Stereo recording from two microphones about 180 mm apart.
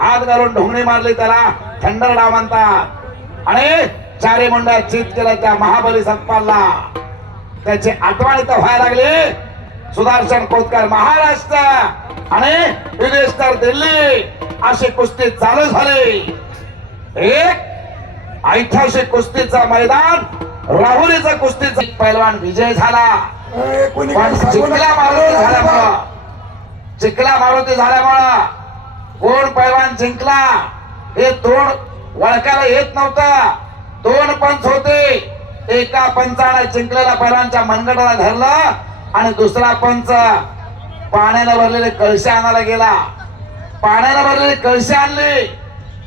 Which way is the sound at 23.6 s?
70° right (ahead or behind).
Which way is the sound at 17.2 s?
70° right (ahead or behind).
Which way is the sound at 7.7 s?
70° right (ahead or behind).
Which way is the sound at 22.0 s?
65° right (ahead or behind).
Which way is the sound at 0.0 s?
70° right (ahead or behind).